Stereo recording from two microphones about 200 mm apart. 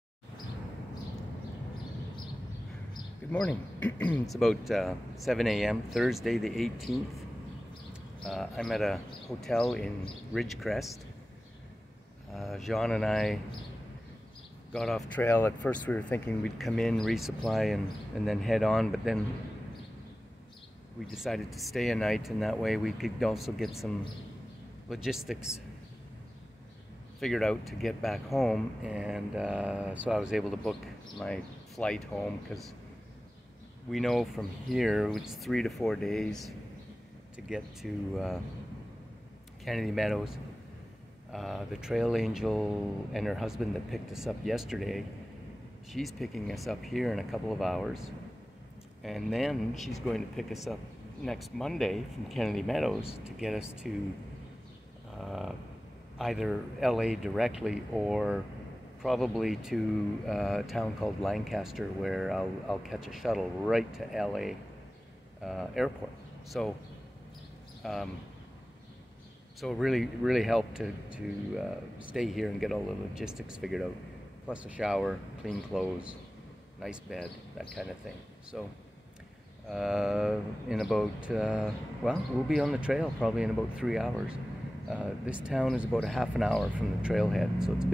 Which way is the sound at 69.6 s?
Centre (ahead or behind).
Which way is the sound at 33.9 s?
Centre (ahead or behind).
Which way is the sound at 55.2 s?
Centre (ahead or behind).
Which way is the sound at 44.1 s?
Centre (ahead or behind).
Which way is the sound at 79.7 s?
5° right (ahead or behind).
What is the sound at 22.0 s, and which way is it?
Speech, centre (ahead or behind).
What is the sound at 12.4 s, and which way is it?
Speech, centre (ahead or behind).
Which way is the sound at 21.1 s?
Centre (ahead or behind).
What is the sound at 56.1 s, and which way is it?
Speech, centre (ahead or behind).